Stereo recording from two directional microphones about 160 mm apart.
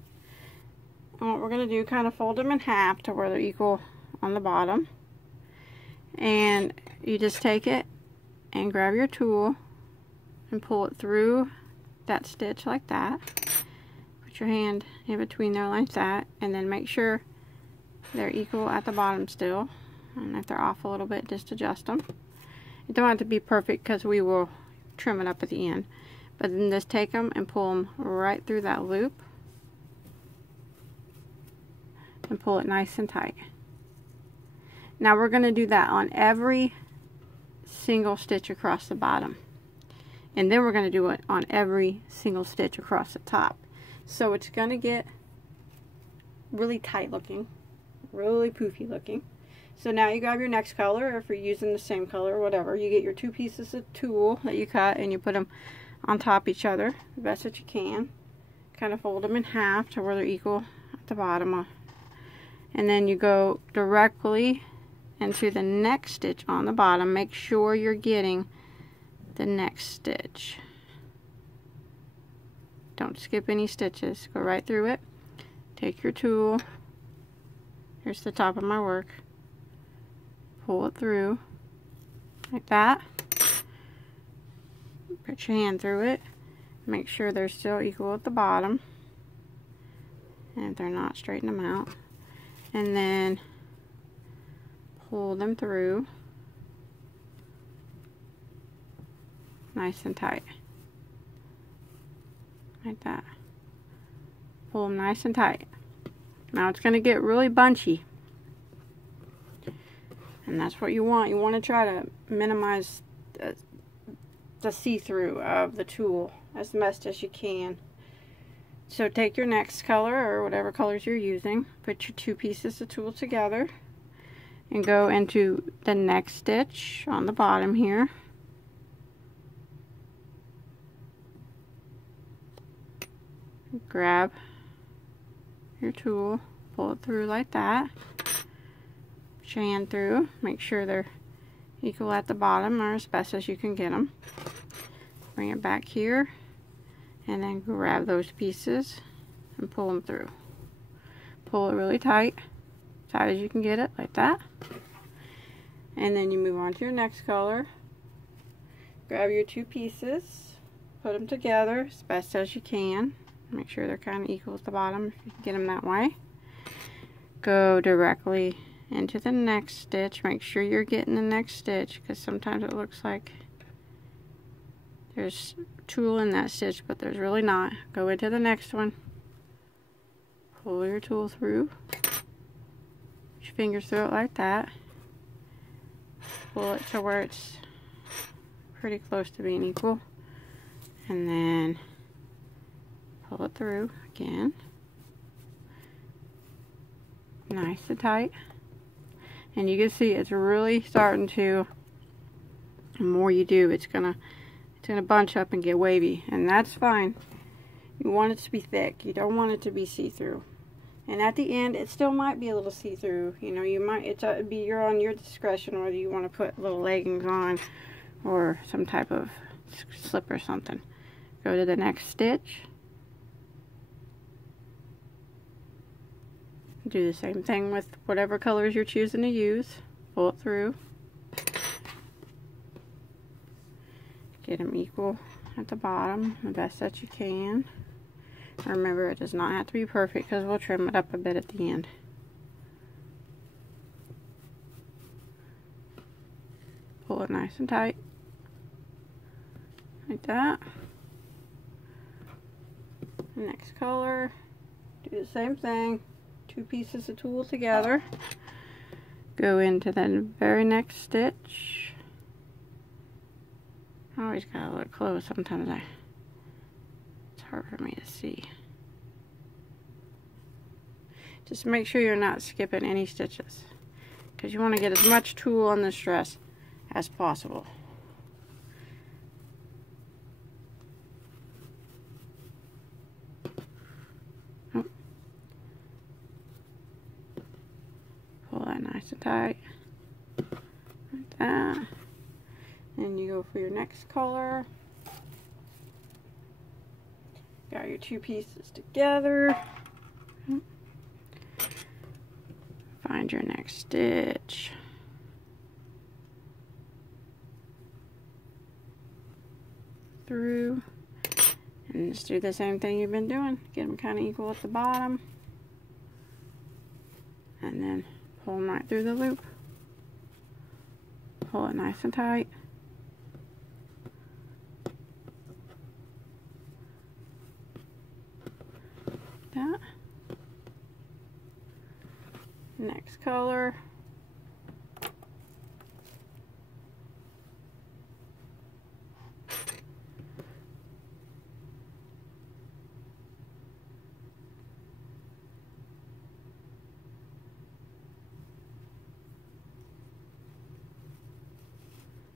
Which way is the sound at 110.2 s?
5° right (ahead or behind).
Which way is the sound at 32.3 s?
15° right (ahead or behind).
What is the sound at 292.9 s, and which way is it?
Speech, 20° right (ahead or behind).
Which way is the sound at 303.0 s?
5° right (ahead or behind).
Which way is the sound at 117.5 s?
Centre (ahead or behind).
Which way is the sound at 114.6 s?
10° right (ahead or behind).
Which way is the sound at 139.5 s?
Centre (ahead or behind).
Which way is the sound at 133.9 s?
5° right (ahead or behind).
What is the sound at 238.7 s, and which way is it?
Speech, 15° left (ahead or behind).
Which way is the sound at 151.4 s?
5° right (ahead or behind).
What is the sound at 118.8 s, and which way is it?
Speech, centre (ahead or behind).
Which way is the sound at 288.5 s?
5° right (ahead or behind).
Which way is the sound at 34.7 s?
15° right (ahead or behind).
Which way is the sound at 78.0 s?
Centre (ahead or behind).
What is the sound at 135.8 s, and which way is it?
Speech, 5° right (ahead or behind).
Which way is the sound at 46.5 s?
15° right (ahead or behind).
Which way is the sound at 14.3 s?
Centre (ahead or behind).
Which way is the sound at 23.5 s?
10° left (ahead or behind).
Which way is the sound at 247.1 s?
5° right (ahead or behind).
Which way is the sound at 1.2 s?
Centre (ahead or behind).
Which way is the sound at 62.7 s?
5° right (ahead or behind).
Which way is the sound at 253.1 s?
15° right (ahead or behind).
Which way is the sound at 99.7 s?
Centre (ahead or behind).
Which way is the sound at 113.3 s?
Centre (ahead or behind).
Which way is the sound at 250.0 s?
10° right (ahead or behind).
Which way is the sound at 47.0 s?
25° right (ahead or behind).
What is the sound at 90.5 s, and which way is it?
Speech, 5° left (ahead or behind).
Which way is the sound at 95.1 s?
Centre (ahead or behind).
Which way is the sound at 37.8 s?
10° right (ahead or behind).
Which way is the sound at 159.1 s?
5° right (ahead or behind).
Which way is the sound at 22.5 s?
5° left (ahead or behind).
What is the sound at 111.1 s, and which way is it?
Speech, 25° right (ahead or behind).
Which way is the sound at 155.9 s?
15° right (ahead or behind).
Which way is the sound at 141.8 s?
Centre (ahead or behind).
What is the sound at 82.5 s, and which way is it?
Speech, centre (ahead or behind).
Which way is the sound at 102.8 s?
5° right (ahead or behind).